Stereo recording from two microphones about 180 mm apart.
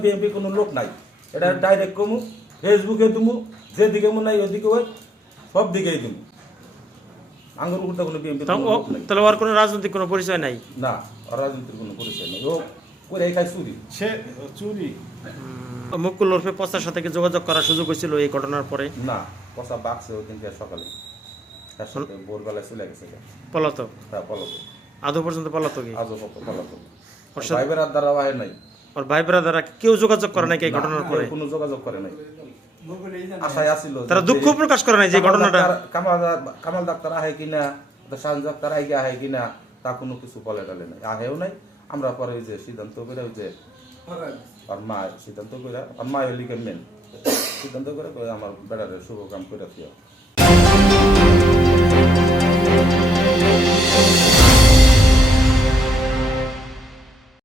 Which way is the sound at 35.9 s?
15° left (ahead or behind).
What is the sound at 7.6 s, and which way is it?
A man's voice, 20° left (ahead or behind).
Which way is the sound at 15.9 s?
5° left (ahead or behind).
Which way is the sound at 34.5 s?
5° right (ahead or behind).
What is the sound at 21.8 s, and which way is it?
A man's voice, 20° left (ahead or behind).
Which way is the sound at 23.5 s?
Centre (ahead or behind).